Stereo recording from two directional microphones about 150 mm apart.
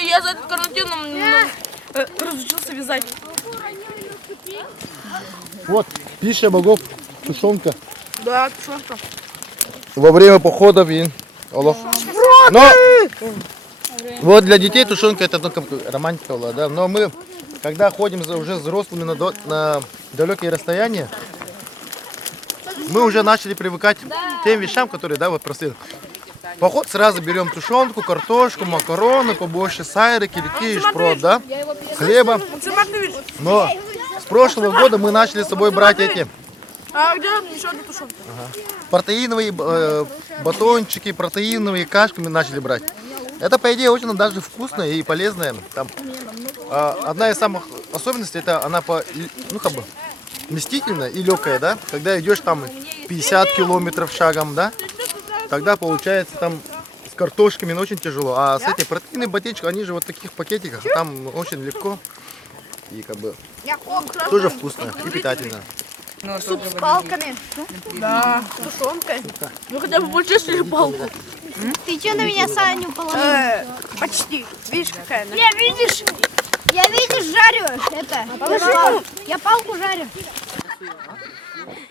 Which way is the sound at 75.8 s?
Centre (ahead or behind).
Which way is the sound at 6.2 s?
35° right (ahead or behind).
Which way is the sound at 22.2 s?
20° left (ahead or behind).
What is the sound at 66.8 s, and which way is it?
Speech, 10° left (ahead or behind).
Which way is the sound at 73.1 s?
20° left (ahead or behind).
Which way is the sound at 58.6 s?
20° left (ahead or behind).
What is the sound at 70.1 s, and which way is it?
Speech, 25° left (ahead or behind).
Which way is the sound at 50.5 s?
Centre (ahead or behind).